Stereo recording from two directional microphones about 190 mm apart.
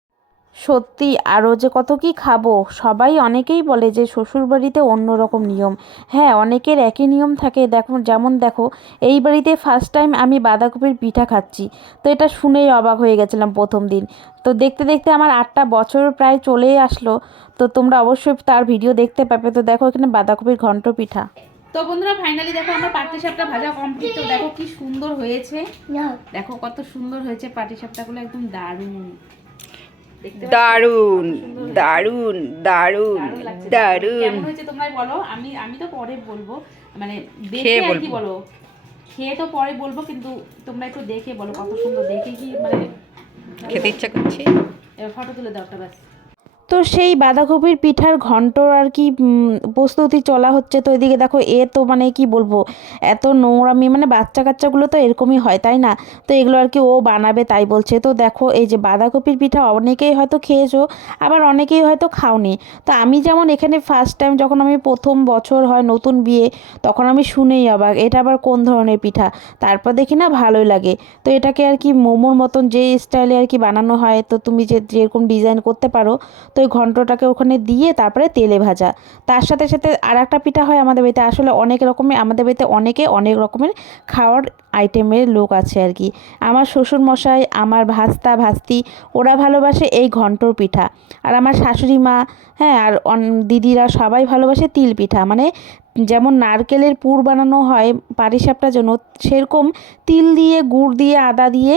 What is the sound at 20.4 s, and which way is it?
Speech, 25° right (ahead or behind).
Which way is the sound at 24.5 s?
35° left (ahead or behind).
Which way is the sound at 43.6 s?
Centre (ahead or behind).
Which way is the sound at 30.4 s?
5° left (ahead or behind).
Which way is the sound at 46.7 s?
35° right (ahead or behind).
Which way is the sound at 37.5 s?
5° left (ahead or behind).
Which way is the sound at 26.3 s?
Centre (ahead or behind).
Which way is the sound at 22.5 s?
10° left (ahead or behind).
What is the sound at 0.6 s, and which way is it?
A woman's voice, 20° right (ahead or behind).